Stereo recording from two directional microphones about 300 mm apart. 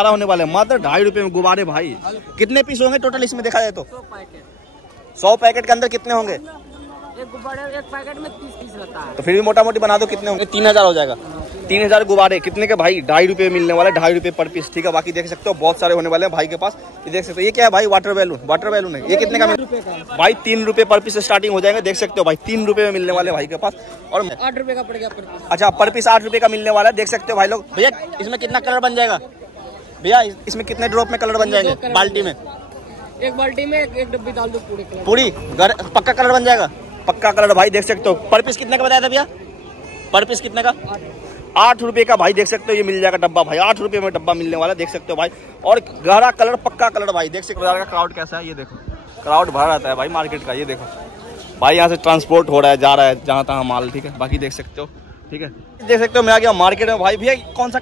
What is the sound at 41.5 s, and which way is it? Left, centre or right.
A man's voice, centre.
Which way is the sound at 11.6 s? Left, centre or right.
Centre.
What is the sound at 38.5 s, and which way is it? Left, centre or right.
A man's voice, right.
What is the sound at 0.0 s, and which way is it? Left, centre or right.
A man's voice, centre.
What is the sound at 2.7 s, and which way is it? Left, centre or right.
Speech, right.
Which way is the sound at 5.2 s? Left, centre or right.
Centre.